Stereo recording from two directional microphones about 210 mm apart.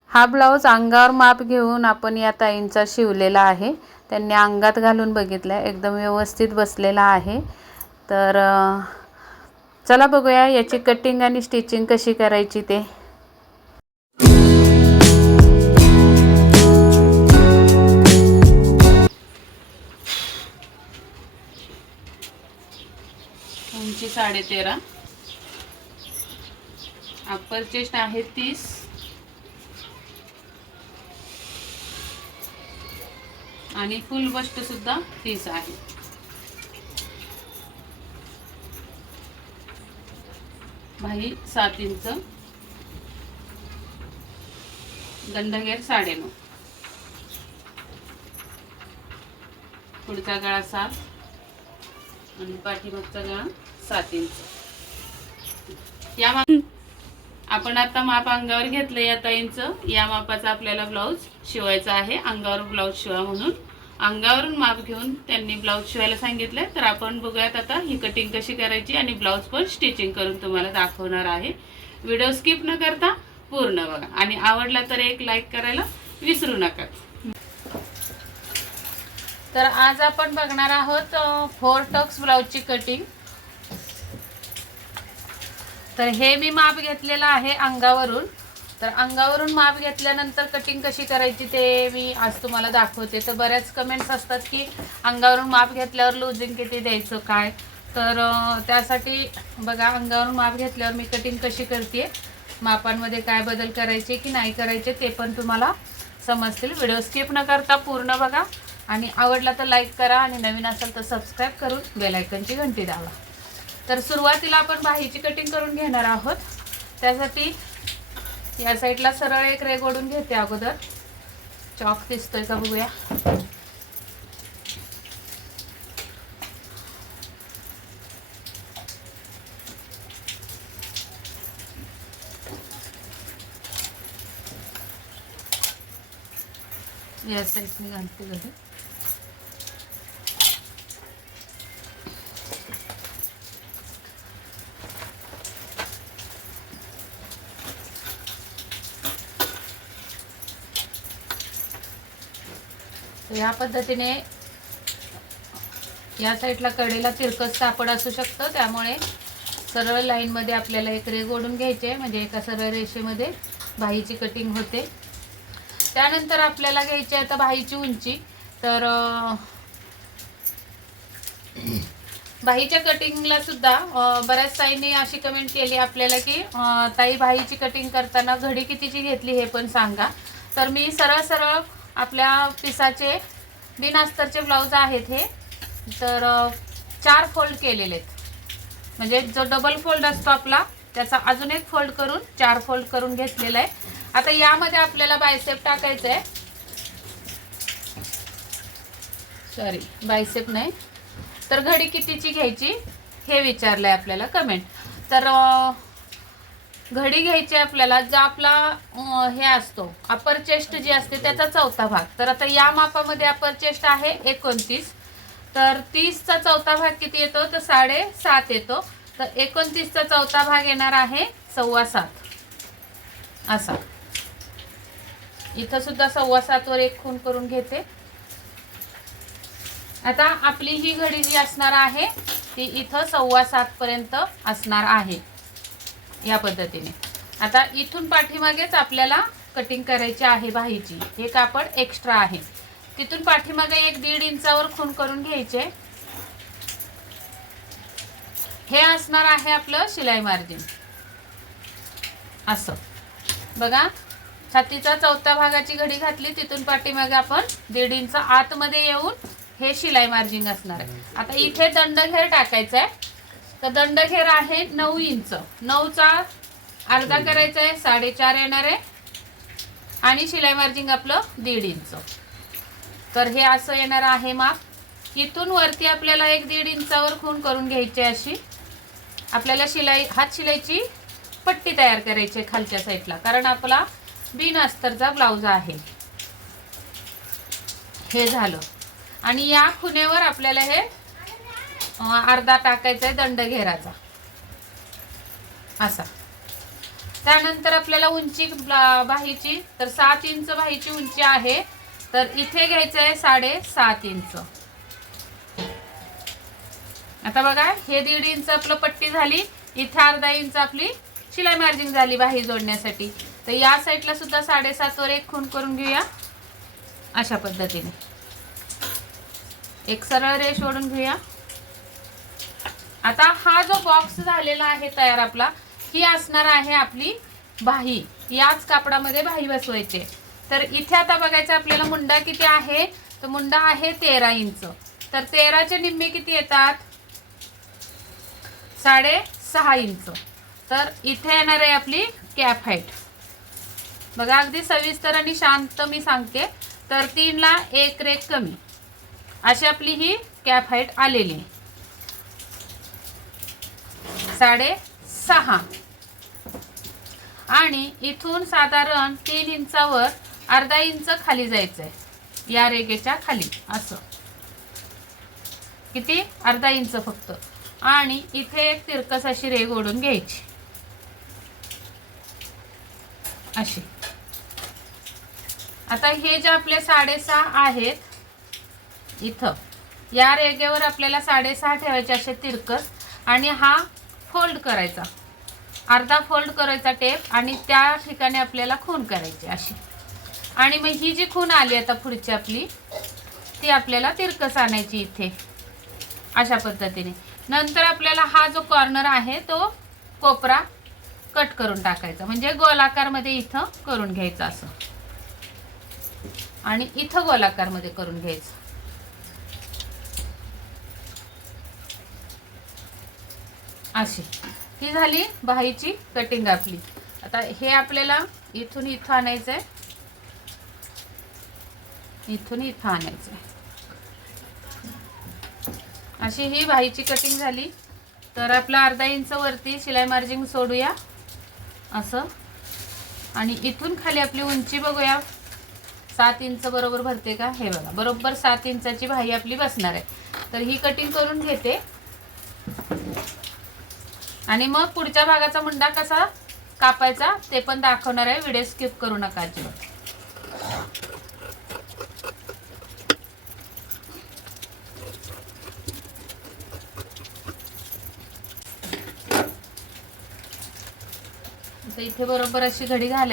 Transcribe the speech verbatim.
हा ब्लाऊज अंगावर माप घेऊन आपण या ताईंचा शिवलेला आहे. त्यांनी अंगात घालून बघितला, एकदम व्यवस्थित बसलेला आहे. तर चला बघूया याची कटिंग आणि स्टिचिंग कशी करायची ते. उंची साडे तेरा, अप्पर चेस्ट आहे तीस, आणि फुल बस्ट सुद्धा तीस आहे. भाई सात इंच, गंडघेर साडे नऊ, पुढचा गळा सात आणि पाठीमागचा गळा सात इंच. या आपण आता माप अंगावर घेतलं या ताईंचं. या मापाचा आपल्याला ब्लाऊज शिवायचा आहे. अंगावर ब्लाऊज शिवा म्हणून अंगावरून माप घेऊन त्यांनी ब्लाऊज शिवायला सांगितलं. तर आपण बघूयात आता ही कटिंग कशी करायची आणि ब्लाऊज पण स्टिचिंग करून तुम्हाला दाखवणार आहे. व्हिडिओ स्किप न करता पूर्ण बघा आणि आवडला तर एक लाईक करायला विसरू नका. तर आज आपण बघणार आहोत फोर टक्स ब्लाऊजची कटिंग. तर हे मी माप घेतलेलं आहे अंगावरून. तर अंगावरून माप घेतल्यानंतर कटिंग कशी करायची ते मी आज तुम्हाला दाखवते. तर बऱ्याच कमेंट्स असतात की अंगावरून माप घेतल्यावर लूजिंग किती द्यायचं काय. तर त्यासाठी बघा अंगावरून माप घेतल्यावर मी कटिंग कशी करते, मापांमध्ये काय बदल करायचे की नाही करायचे ते पण तुम्हाला समजतील. व्हिडिओ स्किप न करता पूर्ण बघा आणि आवडला तर लाईक करा आणि नवीन असेल तर सबस्क्राईब करून बेल आयकॉनची घंटी दाबा. तर सुरुवातीला आपण बाहीची कटिंग करून घेणार आहोत. त्यासाठी या साईडला सरळ एक रेघ ओढून घेते. अगोदर चॉक दिसतोय का बघूया. या साईडने घालते घरी. या पद्धतीने या साईडला कडेला तिरकस कापड असू शकतं, त्यामुळे सरळ लाईनमध्ये आपल्याला एक रेघ ओढून घ्यायचे म्हणजे एका सरळ रेषेमध्ये बाहीची कटिंग होते. त्यानंतर आपल्याला घ्यायची आता बाहीची उंची. तर बाहीच्या कटिंगला सुद्धा बऱ्याच ताईंनी अशी कमेंट केली आपल्याला की ताई बाहीची कटिंग करताना घडी कितीची घेतली हे पण सांगा. तर मी सरळ सरळ आपल्या पिसाचे बिन अस्तरचे ब्लाऊज आहेत हे, तर चार फोल्ड केलेले आहेत. म्हणजे जो डबल फोल्ड असतो आपला त्याचा अजून एक फोल्ड करून चार फोल्ड करून घेतलेला आहे. आता यामध्ये आपल्याला बायसेप टाकायचं आहे. सॉरी बायसेप नाही, तर घडी कितीची घ्यायची हे विचारलं आहे आपल्याला कमेंट. तर घडी घ्यायची आपल्याला जो आपला हे असतो अपर चेस्ट जी असते त्याचा चौथा भाग. तर आता या मापामध्ये अपर चेस्ट आहे एकोणतीस, तर तीसचा चौथा भाग किती येतो तर साडे सात येतो. तर एकोणतीसचा चौथा भाग येणार आहे सव्वा सात असा. इथं सुद्धा सव्वा सात वर एक खूण करून घेते. आता आपली ही घडी जी असणार आहे ती इथं सव्वा सात पर्यंत असणार आहे या पद्धतीने. आता इथून पाठीमागेच आपल्याला कटिंग करायची आहे बाहीची. हे कापड एक्स्ट्रा आहे. तिथून पाठीमागे एक दीड इंचावर खूण करून घ्यायचे. हे असणार आहे आपलं शिलाई मार्जिन. असं बघा, छातीचा चौथ्या भागाची घडी घातली, तिथून पाठीमागे आपण दीड इंच आतमध्ये येऊन हे शिलाई मार्जिंग असणार आहे. आता इथे दंडघेर टाकायचा आहे, तर दंडघेर आहे नऊ इंच, नऊचा अर्धा करायचा आहे, साडेचार येणार आहे आणि शिलाई मार्जिंग आपलं दीड इंच. तर हे असं येणार आहे माप. इथून वरती आपल्याला एक दीड इंचावर खूण करून घ्यायची अशी. आपल्याला शिलाई हात शिलाईची पट्टी तयार करायची आहे खालच्या साईडला, कारण आपला बिन अस्तरचा ब्लाउज आहे. हे झालं आणि या खुणेवर आपल्याला हे अर्धा टाकायचा आहे दंडघेराचा असा. त्यानंतर आपल्याला उंची बाहीची, तर सात इंच बाहीची उंची आहे, तर इथे घ्यायचं आहे साडेसात इंच. आता बघा, हे दीड इंच आपलं पट्टी झाली, इथे अर्धा इंच आपली शिलाई मार्जिंग झाली बाही जोडण्यासाठी. तर या साईडला सुद्धा साडेसात वर एक खूण करून घेऊया अशा पद्धतीने. एक सरळ रेष ओढून घेऊया. आता हा जो बॉक्स झालेला आहे तयार आपला, ही असणार आहे आपली बाही. याच कापडामध्ये बाही बसवायची. तर इथे आता बघायचं आपल्याला मुंडा किती आहे, तर मुंडा आहे तेरा इंच. तर तेराचे निम्मे किती येतात, साडे सहा इंच. तर इथे येणार आहे आपली कॅप हाईट. बघा, अगदी सविस्तर आणि शांत मी सांगते. तर तीनला एक रेख कमी अशी आपली ही कॅप हाईट आलेली, साडे सहा. आणि इथून साधारण तीन इंचावर अर्धा इंच खाली जायचंय, या रेघेच्या खाली असं. किती, अर्धा इंच फक्त. आणि इथे एक तिरकस अशी रेघ ओढून घ्यायची अशी. आता हे जे आपले साडेसहा आहेत, इथं या रेघेवर आपल्याला साडेसहा ठेवायचे असे तिरकस. आणि हा फोल्ड करायचा, अर्धा फोल्ड करायचा टेप, आणि त्या ठिकाणी आपल्याला खूण करायची अशी. आणि मग ही जी खूण आली आता पुढची आपली, ती आपल्याला तिरकस आणायची इथे अशा पद्धतीने. नंतर आपल्याला हा जो कॉर्नर आहे तो कोपरा कट करून टाकायचा, म्हणजे गोलाकारमध्ये इथं करून घ्यायचा असं, आणि इथं गोलाकारमध्ये करून घ्यायचं. अशी ही झाली बाहीची कटिंग आपली. आता हे आपल्याला इथून इथं आणायचं आहे, इथून इथं आणायचं आहे. अशी ही बाहीची कटिंग झाली. तर आपला अर्धा इंच वरती शिलाई मार्जिंग सोडूया असं. आणि इथून खाली आपली उंची बघूया, सात इंच बरोबर भरते का, हे बघा, बरोबर सात इंचाची बाही आपली बसणार आहे. तर ही कटिंग करून घेते. आणि मग पुढच्या भागाचा मुंडा कसा कापायचा ते पण दाखवणार आहे, व्हिडिओ स्किप करू नका अजिबात. इथे बरोबर अशी घडी घालायची.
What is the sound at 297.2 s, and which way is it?
Speech, 15° left (ahead or behind).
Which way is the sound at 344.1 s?
10° left (ahead or behind).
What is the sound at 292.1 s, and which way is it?
Speech, 15° left (ahead or behind).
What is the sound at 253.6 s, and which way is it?
A woman's voice, 15° left (ahead or behind).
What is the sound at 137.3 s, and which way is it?
Speech, 10° left (ahead or behind).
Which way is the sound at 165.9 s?
20° left (ahead or behind).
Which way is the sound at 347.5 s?
10° left (ahead or behind).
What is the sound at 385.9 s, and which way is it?
Speech, 10° left (ahead or behind).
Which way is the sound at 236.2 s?
15° left (ahead or behind).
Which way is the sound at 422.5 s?
10° left (ahead or behind).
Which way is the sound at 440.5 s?
20° left (ahead or behind).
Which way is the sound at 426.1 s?
15° left (ahead or behind).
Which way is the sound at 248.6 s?
15° left (ahead or behind).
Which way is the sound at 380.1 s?
10° left (ahead or behind).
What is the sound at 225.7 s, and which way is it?
Speech, 20° left (ahead or behind).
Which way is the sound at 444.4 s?
10° left (ahead or behind).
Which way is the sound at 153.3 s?
20° left (ahead or behind).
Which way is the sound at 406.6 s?
15° left (ahead or behind).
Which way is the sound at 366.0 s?
10° left (ahead or behind).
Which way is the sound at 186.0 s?
15° left (ahead or behind).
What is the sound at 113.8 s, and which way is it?
Speech, 15° left (ahead or behind).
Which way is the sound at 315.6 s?
5° left (ahead or behind).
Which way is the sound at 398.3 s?
Centre (ahead or behind).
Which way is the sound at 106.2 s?
10° left (ahead or behind).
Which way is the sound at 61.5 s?
Centre (ahead or behind).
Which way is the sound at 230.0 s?
20° left (ahead or behind).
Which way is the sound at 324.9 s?
15° left (ahead or behind).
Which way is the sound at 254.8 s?
15° left (ahead or behind).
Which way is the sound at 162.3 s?
15° left (ahead or behind).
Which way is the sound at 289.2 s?
15° left (ahead or behind).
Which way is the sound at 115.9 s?
20° left (ahead or behind).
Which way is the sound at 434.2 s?
10° left (ahead or behind).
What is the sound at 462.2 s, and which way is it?
A woman's voice, 15° left (ahead or behind).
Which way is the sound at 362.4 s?
10° left (ahead or behind).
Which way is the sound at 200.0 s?
20° left (ahead or behind).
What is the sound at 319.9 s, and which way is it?
A woman's voice, 10° left (ahead or behind).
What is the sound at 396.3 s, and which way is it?
A woman's voice, 10° left (ahead or behind).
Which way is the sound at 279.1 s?
15° left (ahead or behind).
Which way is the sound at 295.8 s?
15° left (ahead or behind).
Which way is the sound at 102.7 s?
20° left (ahead or behind).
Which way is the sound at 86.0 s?
5° left (ahead or behind).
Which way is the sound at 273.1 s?
15° left (ahead or behind).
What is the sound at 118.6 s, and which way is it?
A woman's voice, 20° left (ahead or behind).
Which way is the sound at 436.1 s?
15° left (ahead or behind).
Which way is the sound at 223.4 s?
10° left (ahead or behind).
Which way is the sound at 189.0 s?
15° left (ahead or behind).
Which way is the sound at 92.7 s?
20° left (ahead or behind).